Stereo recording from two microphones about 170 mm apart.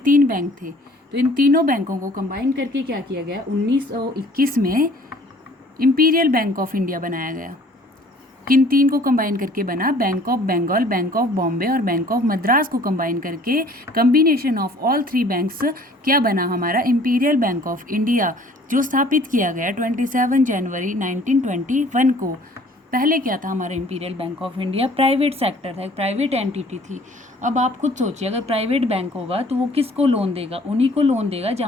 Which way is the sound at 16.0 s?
60° right (ahead or behind).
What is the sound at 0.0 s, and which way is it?
A woman's voice, 55° right (ahead or behind).